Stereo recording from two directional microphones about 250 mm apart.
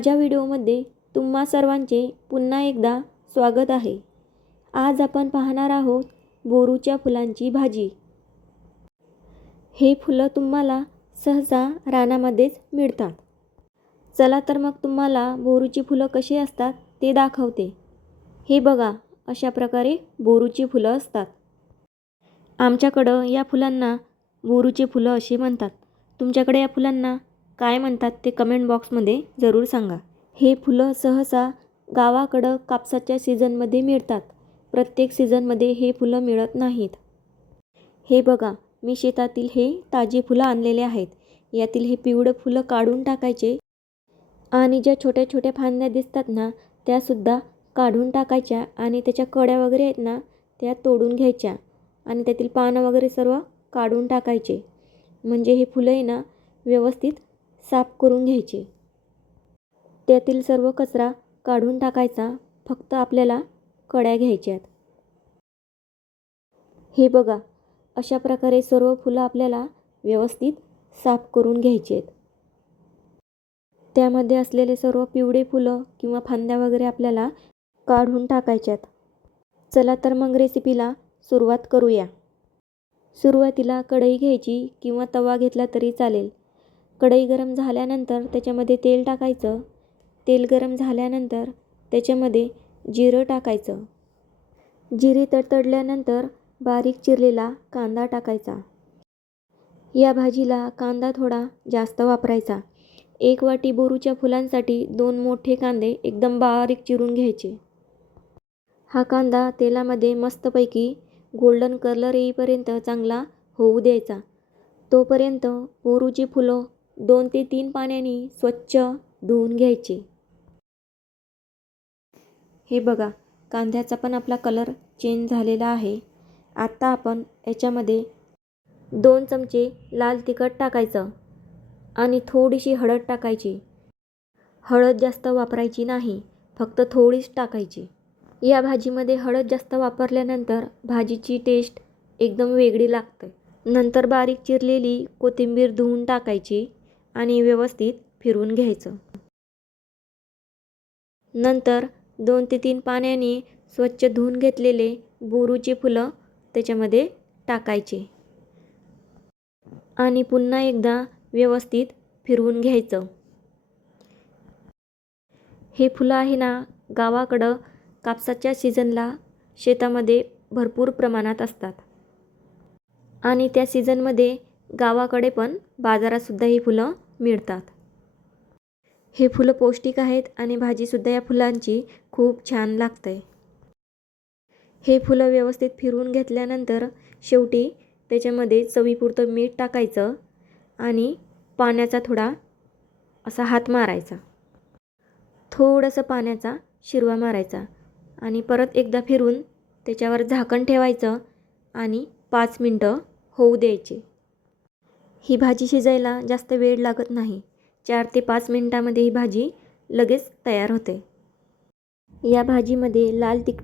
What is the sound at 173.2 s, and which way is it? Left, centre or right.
A woman's voice, centre.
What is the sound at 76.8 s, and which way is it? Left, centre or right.
A woman's voice, centre.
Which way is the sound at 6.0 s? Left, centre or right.
Centre.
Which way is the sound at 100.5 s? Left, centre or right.
Centre.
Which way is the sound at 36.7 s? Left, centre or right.
Right.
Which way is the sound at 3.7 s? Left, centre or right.
Centre.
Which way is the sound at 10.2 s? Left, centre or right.
Centre.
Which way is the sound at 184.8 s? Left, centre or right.
Centre.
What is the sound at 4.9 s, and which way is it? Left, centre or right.
Speech, right.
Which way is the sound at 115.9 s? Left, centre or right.
Centre.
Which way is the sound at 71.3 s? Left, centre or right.
Right.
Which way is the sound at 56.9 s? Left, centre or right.
Centre.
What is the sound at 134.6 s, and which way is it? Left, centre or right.
A woman's voice, centre.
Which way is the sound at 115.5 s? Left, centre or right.
Centre.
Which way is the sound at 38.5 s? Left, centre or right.
Centre.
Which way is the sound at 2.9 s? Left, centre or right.
Right.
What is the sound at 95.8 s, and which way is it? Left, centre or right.
A woman's voice, centre.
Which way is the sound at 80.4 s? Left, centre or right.
Centre.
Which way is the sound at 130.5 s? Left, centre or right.
Centre.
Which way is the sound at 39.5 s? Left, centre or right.
Centre.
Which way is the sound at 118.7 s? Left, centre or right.
Centre.